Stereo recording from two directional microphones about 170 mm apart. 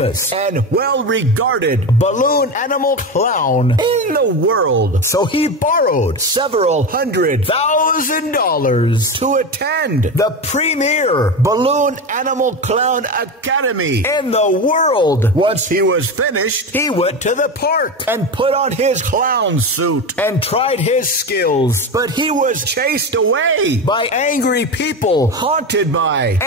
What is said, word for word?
and well-regarded balloon animal clown in the world. So he borrowed several hundred thousand dollars to attend the premier Balloon Animal Clown Academy in the world. Once he was finished, he went to the park and put on his clown suit and tried his skills, but he was chased away by angry people haunted by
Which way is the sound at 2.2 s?
60° left (ahead or behind).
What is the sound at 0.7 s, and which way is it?
A man's voice, 80° right.